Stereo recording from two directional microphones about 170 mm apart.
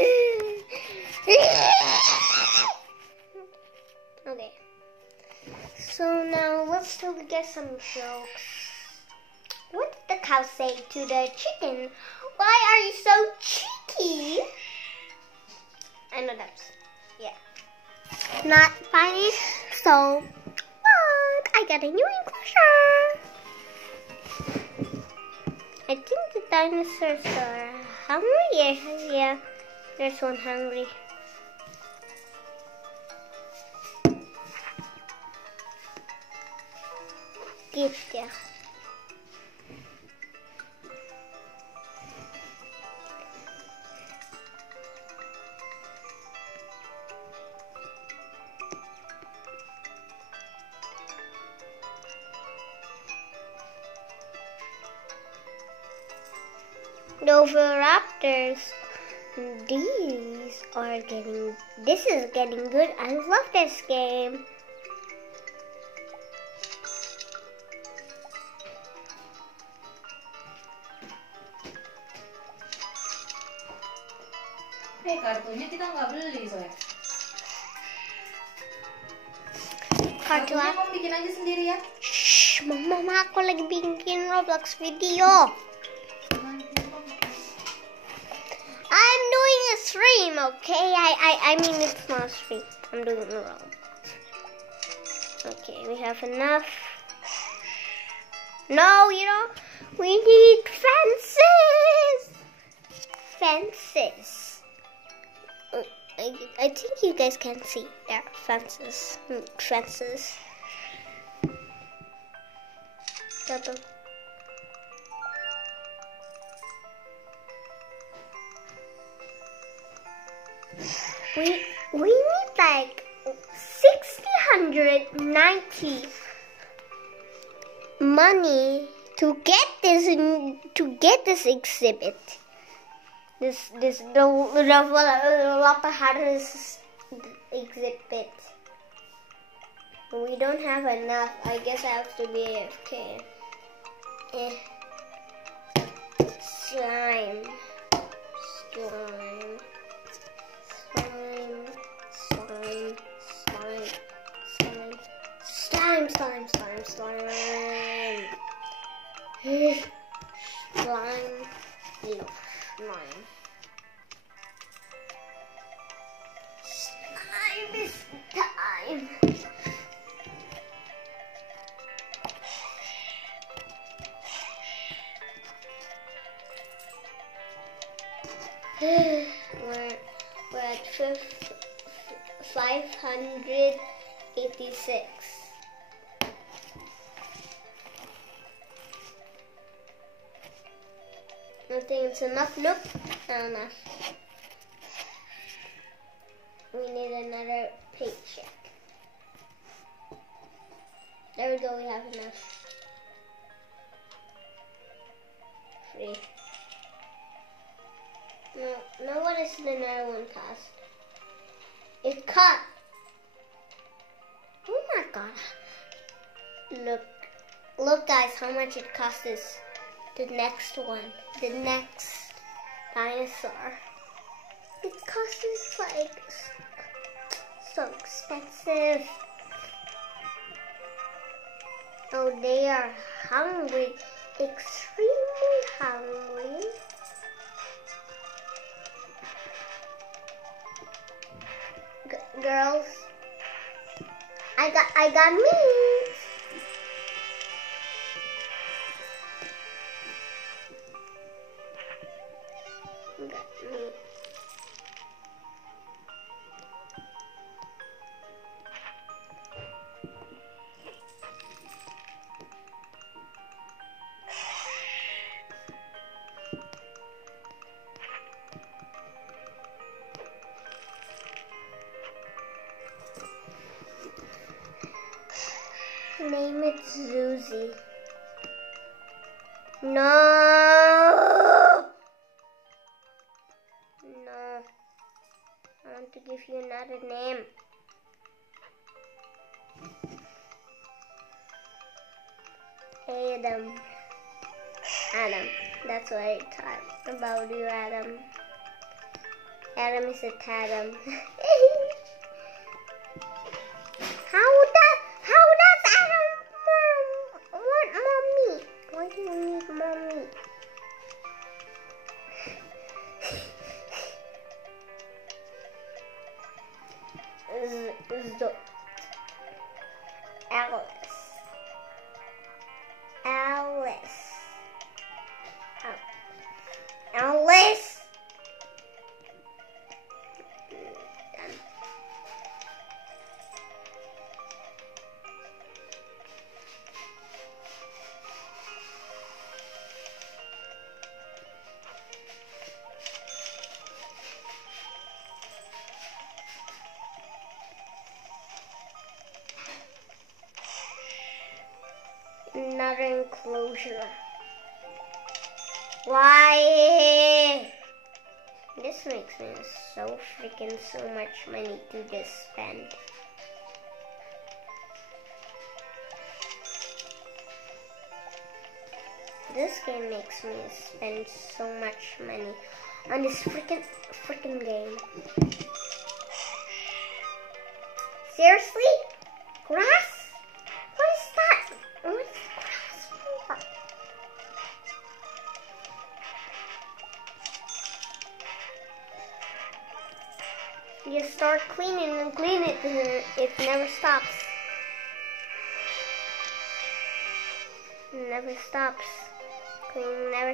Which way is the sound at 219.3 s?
20° left (ahead or behind).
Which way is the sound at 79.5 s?
40° right (ahead or behind).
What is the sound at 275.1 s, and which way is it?
Music, 25° right (ahead or behind).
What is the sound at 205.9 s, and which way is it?
Music, 30° right (ahead or behind).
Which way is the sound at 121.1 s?
40° right (ahead or behind).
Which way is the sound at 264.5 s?
25° right (ahead or behind).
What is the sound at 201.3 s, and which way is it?
Speech, 30° right (ahead or behind).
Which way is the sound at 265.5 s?
35° right (ahead or behind).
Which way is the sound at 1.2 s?
10° left (ahead or behind).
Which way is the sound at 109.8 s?
15° right (ahead or behind).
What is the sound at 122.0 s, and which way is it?
A woman's voice, 15° right (ahead or behind).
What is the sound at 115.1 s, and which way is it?
Music, 30° right (ahead or behind).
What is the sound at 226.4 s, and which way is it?
Music, 40° right (ahead or behind).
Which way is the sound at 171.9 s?
30° right (ahead or behind).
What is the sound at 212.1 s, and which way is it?
Music, 30° right (ahead or behind).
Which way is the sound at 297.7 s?
20° right (ahead or behind).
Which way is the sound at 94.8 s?
30° right (ahead or behind).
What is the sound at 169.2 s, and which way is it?
Music, 25° right (ahead or behind).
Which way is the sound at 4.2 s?
15° left (ahead or behind).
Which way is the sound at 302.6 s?
30° right (ahead or behind).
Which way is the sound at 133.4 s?
55° right (ahead or behind).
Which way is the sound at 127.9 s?
50° right (ahead or behind).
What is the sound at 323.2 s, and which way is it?
Music, 15° right (ahead or behind).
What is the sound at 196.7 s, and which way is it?
A woman's voice, 30° right (ahead or behind).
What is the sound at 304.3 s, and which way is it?
Music, 15° right (ahead or behind).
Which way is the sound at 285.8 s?
15° right (ahead or behind).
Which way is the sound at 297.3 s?
40° right (ahead or behind).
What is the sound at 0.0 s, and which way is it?
Baby cry, 15° left (ahead or behind).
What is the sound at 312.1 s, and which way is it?
Music, 15° right (ahead or behind).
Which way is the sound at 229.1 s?
25° right (ahead or behind).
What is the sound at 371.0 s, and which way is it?
Speech, 15° right (ahead or behind).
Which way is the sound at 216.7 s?
25° right (ahead or behind).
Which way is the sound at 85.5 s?
40° right (ahead or behind).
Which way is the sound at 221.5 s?
25° right (ahead or behind).